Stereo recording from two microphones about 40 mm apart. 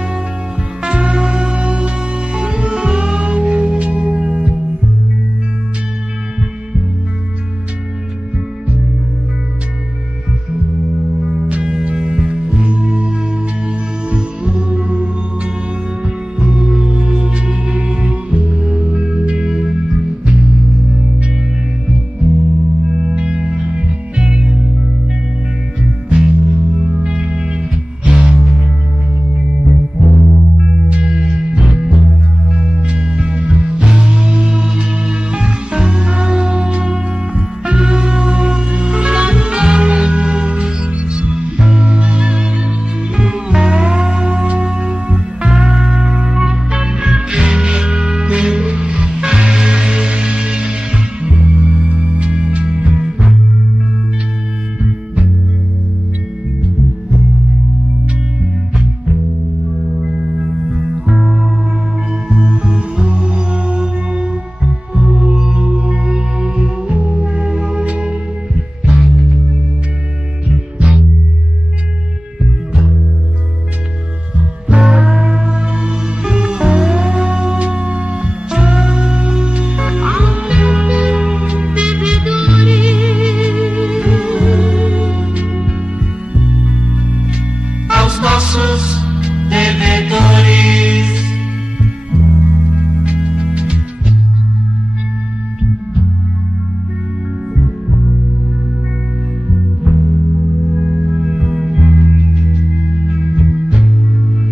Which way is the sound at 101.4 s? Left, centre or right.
Centre.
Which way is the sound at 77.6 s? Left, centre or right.
Right.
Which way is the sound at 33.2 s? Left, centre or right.
Right.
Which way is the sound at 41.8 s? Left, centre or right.
Right.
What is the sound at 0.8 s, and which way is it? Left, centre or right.
Music, right.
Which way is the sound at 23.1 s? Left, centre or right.
Right.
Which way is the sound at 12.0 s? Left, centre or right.
Centre.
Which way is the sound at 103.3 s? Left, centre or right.
Right.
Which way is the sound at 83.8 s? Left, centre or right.
Right.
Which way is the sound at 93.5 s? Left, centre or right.
Right.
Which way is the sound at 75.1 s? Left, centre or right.
Right.